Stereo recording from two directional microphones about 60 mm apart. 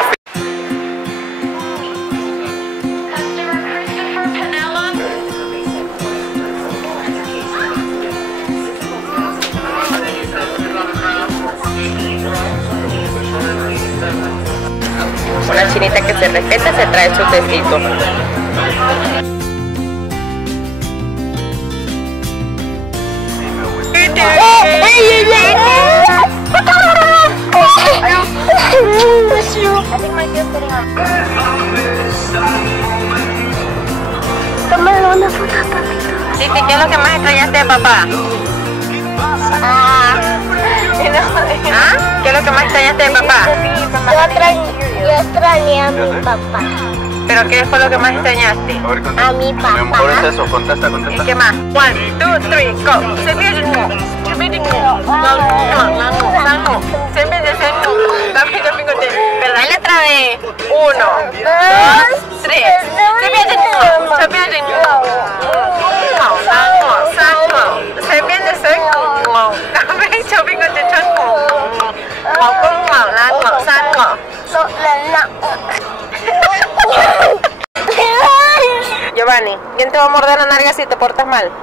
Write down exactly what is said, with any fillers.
Una chinita que se respeta se trae su tecito. Tómale una foto, papito. Sí, sí, ¿qué es lo que más extrañaste, papá? Ah, ¿Ah? ¿Qué es lo que más extrañaste de papá? Yo extrañé, yo extrañé a mi papá. ¿Pero qué fue lo que más extrañaste? A mi papá. Por eso, contesta, contesta. ¿Y qué más? One, two, three, go. Se pide no. Se pide no. No, no, no, no. Se pide no. Dame yo picote. Pero dale otra vez. Uno, dos, tres. Se pide no. Se pide no. No, no, no. Se pide no. Dame yo picote no. Một con màu lan màu xanh màu. Giovanni, ¿quién te va a morder la nalga si te portas mal?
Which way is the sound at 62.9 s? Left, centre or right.
Left.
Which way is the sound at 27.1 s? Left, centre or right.
Centre.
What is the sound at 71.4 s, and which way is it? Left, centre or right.
Music, centre.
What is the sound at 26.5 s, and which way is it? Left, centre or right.
Music, centre.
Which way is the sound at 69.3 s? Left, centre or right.
Centre.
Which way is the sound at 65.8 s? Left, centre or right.
Right.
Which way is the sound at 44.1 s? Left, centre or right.
Centre.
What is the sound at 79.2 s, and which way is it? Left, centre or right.
Speech, left.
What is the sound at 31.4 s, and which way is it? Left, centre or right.
Music, left.